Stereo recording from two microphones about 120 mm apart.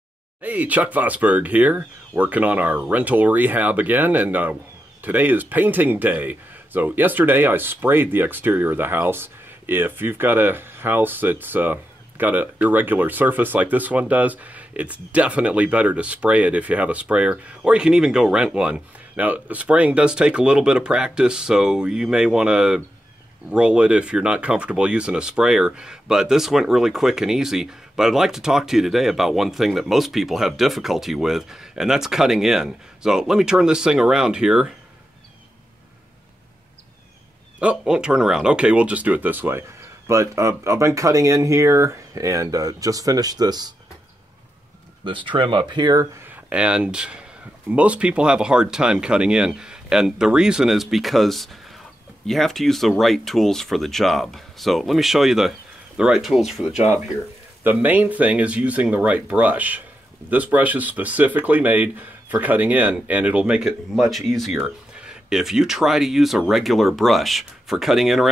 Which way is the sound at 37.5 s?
10° right (ahead or behind).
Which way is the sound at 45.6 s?
40° right (ahead or behind).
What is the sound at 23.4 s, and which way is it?
Speech, 10° right (ahead or behind).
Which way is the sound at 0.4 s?
15° right (ahead or behind).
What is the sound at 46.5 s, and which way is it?
Speech, 10° right (ahead or behind).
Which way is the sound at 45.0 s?
45° right (ahead or behind).